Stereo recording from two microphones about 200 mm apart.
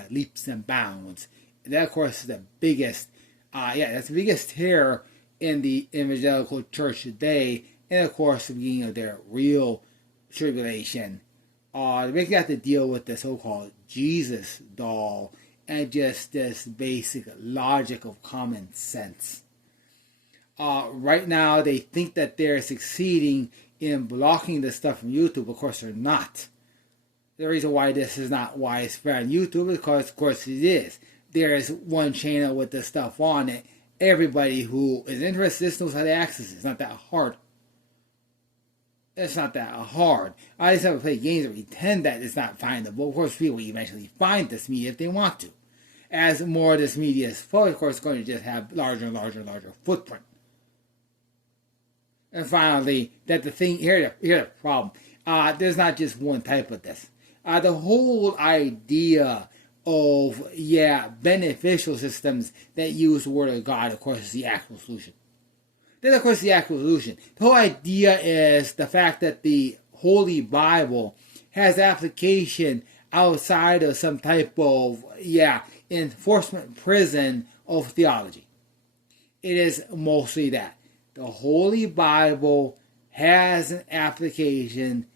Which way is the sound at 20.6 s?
45° left (ahead or behind).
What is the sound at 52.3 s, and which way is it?
Speech, 45° left (ahead or behind).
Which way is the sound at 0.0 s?
45° left (ahead or behind).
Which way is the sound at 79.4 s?
45° left (ahead or behind).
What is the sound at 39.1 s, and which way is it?
Speech, 45° left (ahead or behind).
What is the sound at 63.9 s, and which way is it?
Speech, 45° left (ahead or behind).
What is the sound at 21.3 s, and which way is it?
Speech, 45° left (ahead or behind).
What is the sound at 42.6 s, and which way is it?
Speech, 45° left (ahead or behind).